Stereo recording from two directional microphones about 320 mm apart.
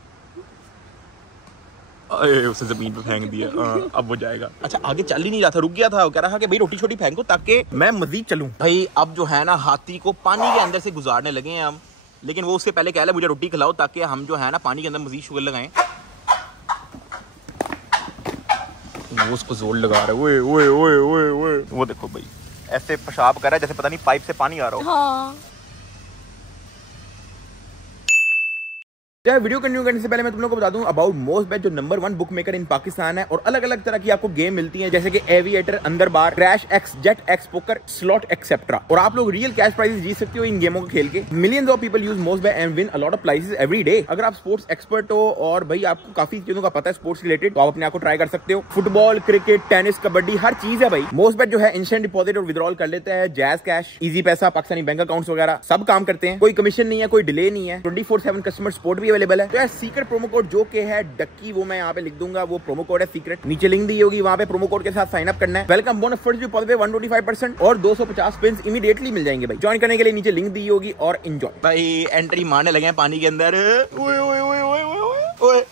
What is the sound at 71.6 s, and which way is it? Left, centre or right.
A man's voice, right.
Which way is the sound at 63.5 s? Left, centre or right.
Centre.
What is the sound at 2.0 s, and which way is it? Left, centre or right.
Speech, centre.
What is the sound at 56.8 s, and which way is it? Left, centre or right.
Speech, centre.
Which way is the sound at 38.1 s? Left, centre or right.
Centre.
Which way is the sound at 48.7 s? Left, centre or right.
Centre.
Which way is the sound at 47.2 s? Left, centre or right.
Right.